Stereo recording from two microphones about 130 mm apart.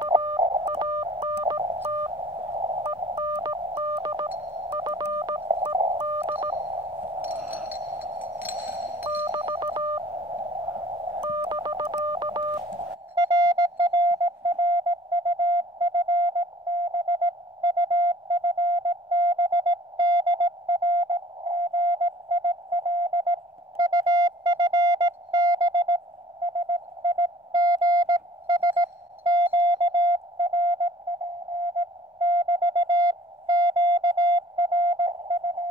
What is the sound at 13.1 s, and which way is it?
Music, 25° right (ahead or behind).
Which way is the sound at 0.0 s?
35° right (ahead or behind).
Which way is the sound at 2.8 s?
40° right (ahead or behind).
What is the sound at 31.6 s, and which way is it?
Sidetone, 30° right (ahead or behind).